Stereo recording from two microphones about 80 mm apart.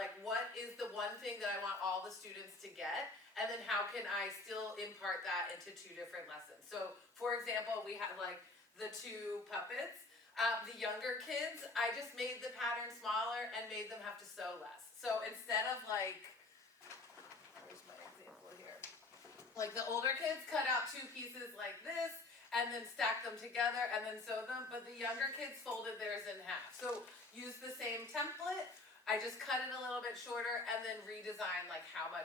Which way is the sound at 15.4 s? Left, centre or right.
Left.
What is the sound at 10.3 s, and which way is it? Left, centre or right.
A woman's voice, centre.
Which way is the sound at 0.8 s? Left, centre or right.
Centre.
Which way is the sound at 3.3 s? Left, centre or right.
Centre.